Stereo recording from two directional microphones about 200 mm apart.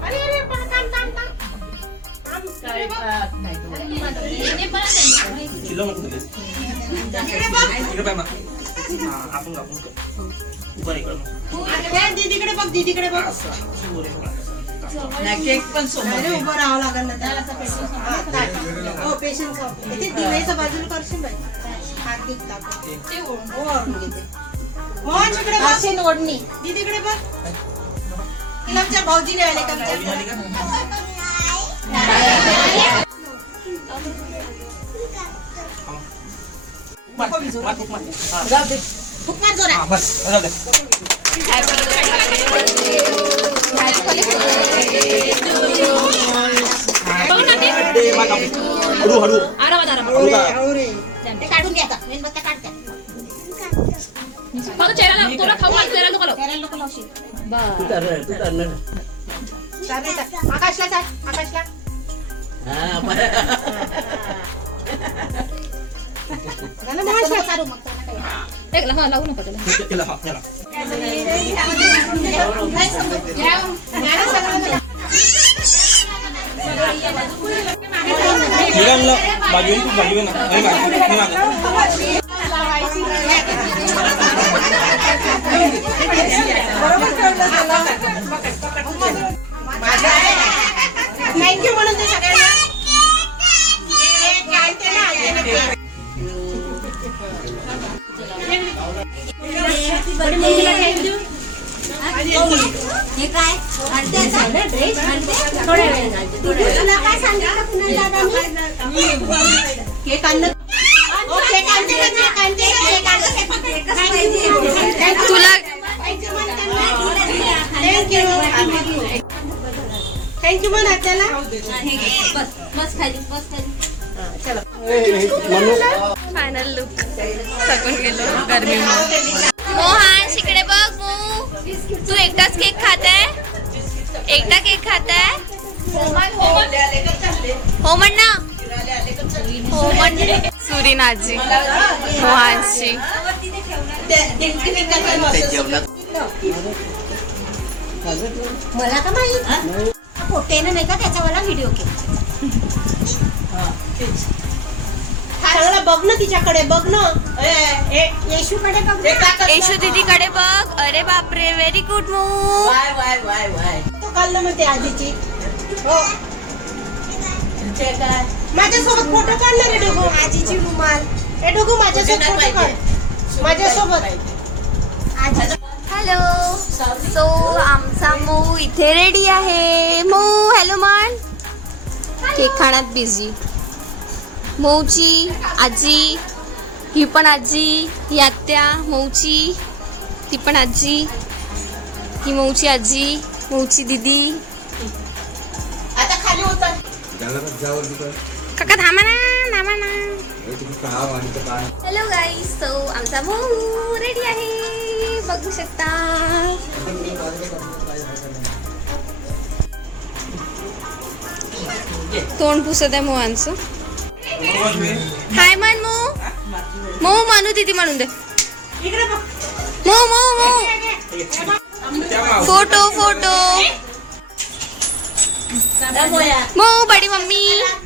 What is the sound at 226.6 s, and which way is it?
Speech, 5° left (ahead or behind).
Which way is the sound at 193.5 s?
15° left (ahead or behind).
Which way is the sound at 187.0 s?
35° left (ahead or behind).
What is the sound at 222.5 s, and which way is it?
Speech, centre (ahead or behind).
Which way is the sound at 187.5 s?
10° left (ahead or behind).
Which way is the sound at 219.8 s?
5° left (ahead or behind).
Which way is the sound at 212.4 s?
Centre (ahead or behind).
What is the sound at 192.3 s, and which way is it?
Speech, 5° right (ahead or behind).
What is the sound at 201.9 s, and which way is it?
Speech, 10° left (ahead or behind).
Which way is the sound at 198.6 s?
5° left (ahead or behind).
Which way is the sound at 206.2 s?
50° left (ahead or behind).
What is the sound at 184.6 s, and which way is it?
Child singing, 15° right (ahead or behind).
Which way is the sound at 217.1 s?
5° left (ahead or behind).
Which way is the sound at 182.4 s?
15° right (ahead or behind).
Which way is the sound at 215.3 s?
5° left (ahead or behind).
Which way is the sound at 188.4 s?
45° right (ahead or behind).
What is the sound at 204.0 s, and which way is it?
Speech, 5° right (ahead or behind).